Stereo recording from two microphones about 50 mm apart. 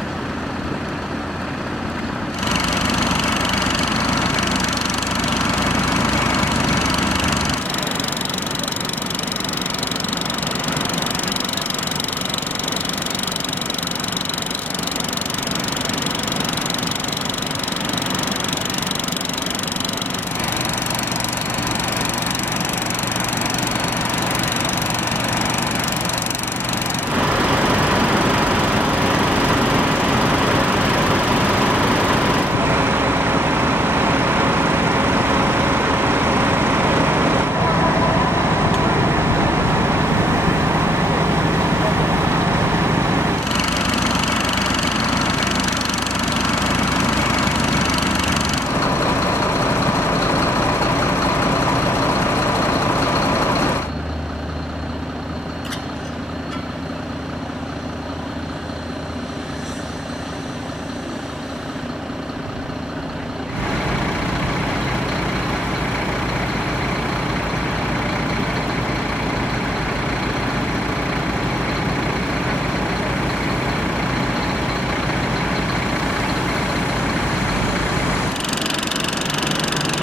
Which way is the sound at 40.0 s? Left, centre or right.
Right.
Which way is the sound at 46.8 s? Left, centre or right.
Left.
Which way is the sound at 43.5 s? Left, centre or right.
Centre.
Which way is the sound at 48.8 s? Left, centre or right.
Left.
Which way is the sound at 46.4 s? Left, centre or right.
Left.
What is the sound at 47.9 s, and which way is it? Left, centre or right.
Lawn mower, centre.